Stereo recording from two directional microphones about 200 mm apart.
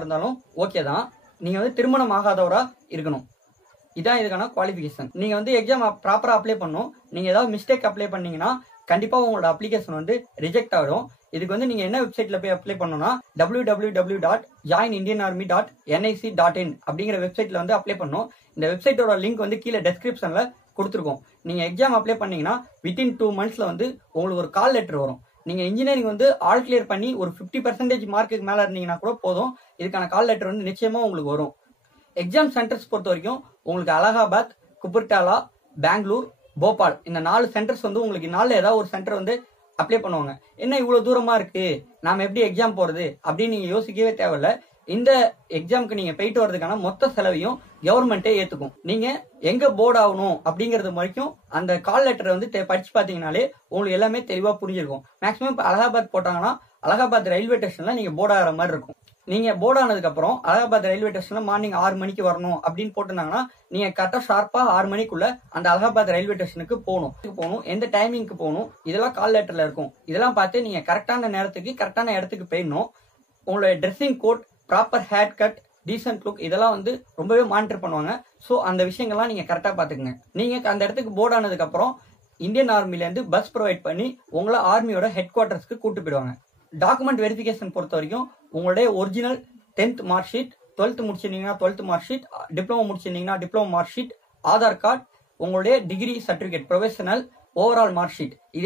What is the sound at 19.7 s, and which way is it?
Speech, 10° left (ahead or behind).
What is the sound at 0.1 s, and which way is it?
Speech, 10° left (ahead or behind).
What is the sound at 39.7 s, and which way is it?
A man's voice, 10° left (ahead or behind).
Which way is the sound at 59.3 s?
10° left (ahead or behind).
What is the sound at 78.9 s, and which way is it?
Speech, 10° left (ahead or behind).